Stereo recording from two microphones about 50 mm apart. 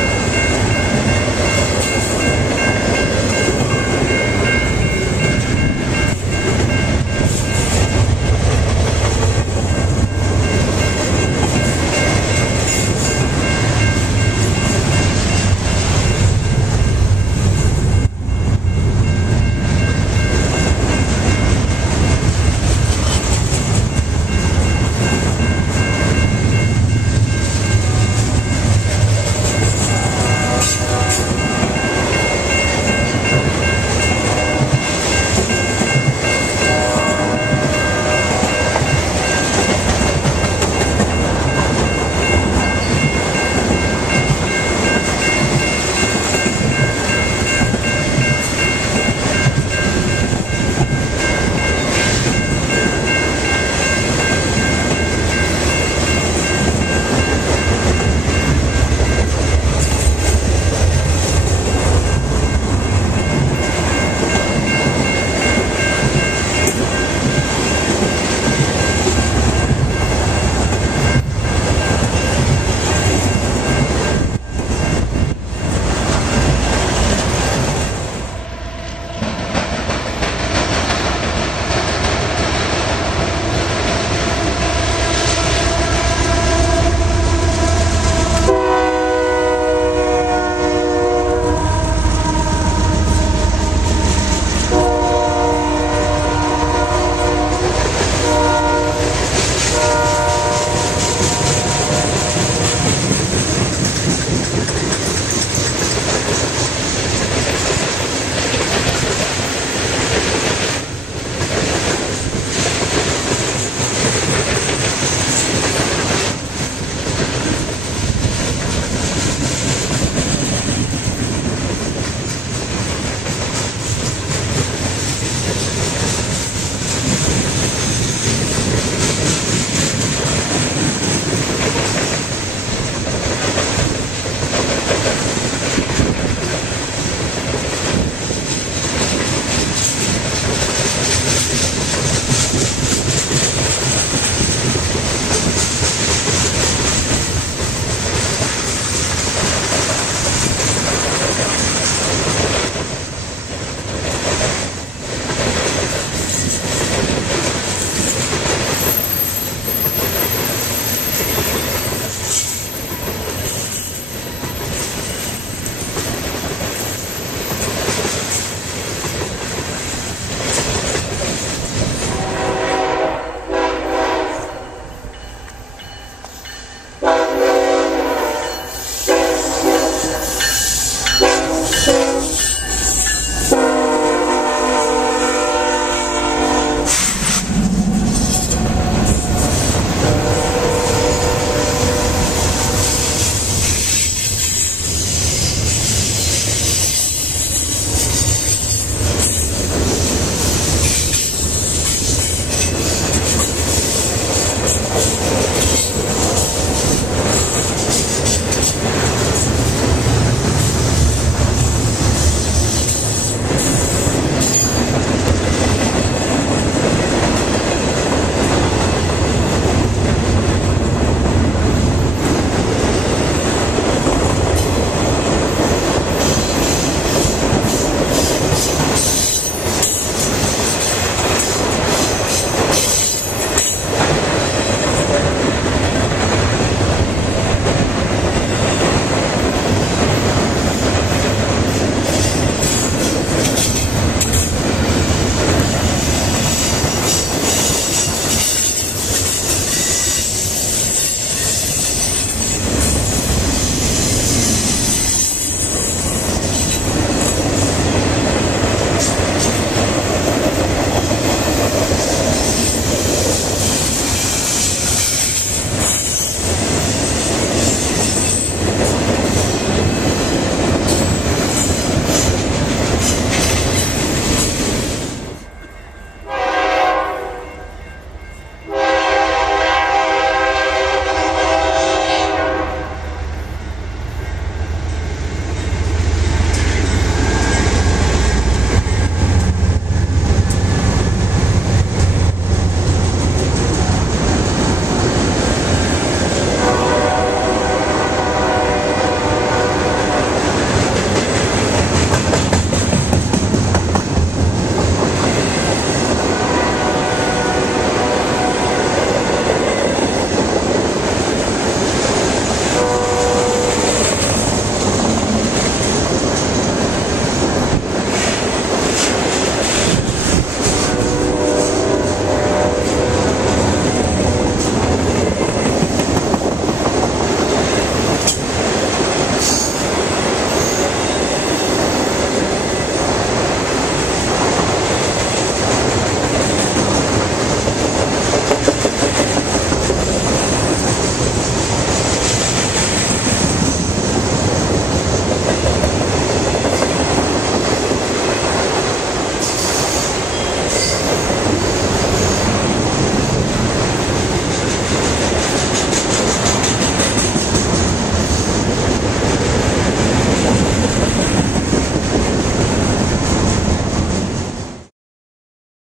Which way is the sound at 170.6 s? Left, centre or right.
Left.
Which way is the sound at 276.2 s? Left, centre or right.
Centre.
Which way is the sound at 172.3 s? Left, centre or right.
Centre.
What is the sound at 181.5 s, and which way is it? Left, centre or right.
Train, centre.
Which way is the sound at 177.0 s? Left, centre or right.
Centre.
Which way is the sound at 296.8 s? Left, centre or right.
Right.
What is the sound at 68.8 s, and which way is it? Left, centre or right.
Train, left.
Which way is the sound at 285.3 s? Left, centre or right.
Centre.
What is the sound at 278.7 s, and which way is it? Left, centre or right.
Train, centre.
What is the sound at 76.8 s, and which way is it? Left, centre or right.
Train, centre.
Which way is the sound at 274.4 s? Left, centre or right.
Left.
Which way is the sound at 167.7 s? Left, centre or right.
Centre.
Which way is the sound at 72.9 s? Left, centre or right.
Left.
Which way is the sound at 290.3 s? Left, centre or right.
Right.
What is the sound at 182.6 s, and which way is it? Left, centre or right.
Train, left.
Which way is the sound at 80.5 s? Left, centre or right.
Centre.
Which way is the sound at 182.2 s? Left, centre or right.
Centre.